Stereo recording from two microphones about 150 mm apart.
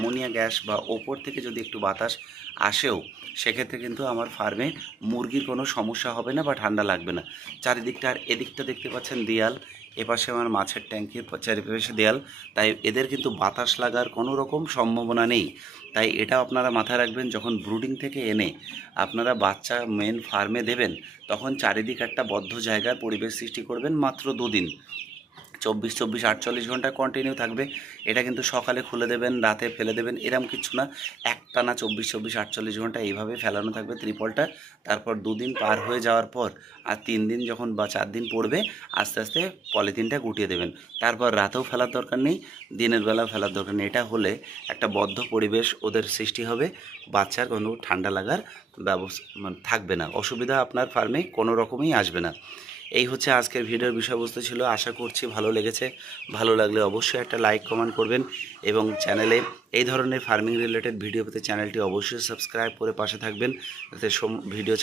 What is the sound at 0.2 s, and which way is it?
Speech, centre (ahead or behind).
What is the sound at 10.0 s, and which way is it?
Speech, 15° left (ahead or behind).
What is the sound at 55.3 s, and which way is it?
Speech, centre (ahead or behind).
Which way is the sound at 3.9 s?
15° right (ahead or behind).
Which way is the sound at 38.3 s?
20° right (ahead or behind).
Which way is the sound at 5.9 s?
5° left (ahead or behind).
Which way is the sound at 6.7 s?
5° left (ahead or behind).